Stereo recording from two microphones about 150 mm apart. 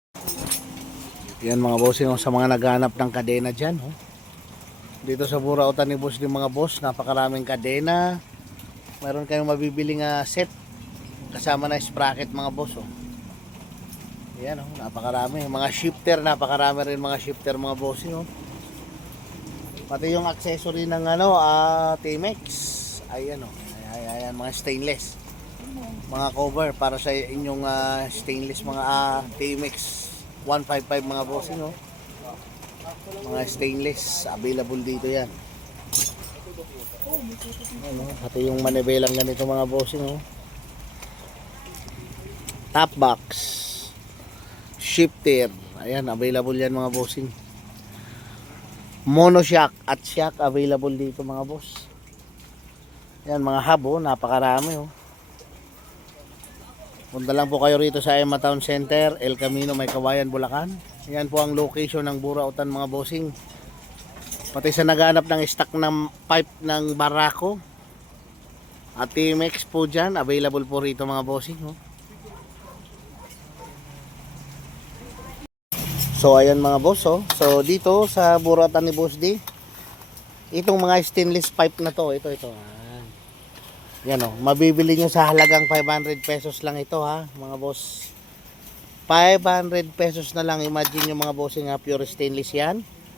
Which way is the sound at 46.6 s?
Centre (ahead or behind).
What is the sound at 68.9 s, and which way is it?
Speech, 10° left (ahead or behind).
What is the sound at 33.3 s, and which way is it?
Speech, 20° left (ahead or behind).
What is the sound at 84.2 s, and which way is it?
Speech, 15° right (ahead or behind).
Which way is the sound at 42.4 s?
10° left (ahead or behind).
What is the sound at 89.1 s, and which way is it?
Speech, centre (ahead or behind).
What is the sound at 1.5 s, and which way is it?
Speech, 10° left (ahead or behind).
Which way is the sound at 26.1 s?
15° left (ahead or behind).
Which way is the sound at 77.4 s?
5° right (ahead or behind).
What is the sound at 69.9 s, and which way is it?
Speech, 10° left (ahead or behind).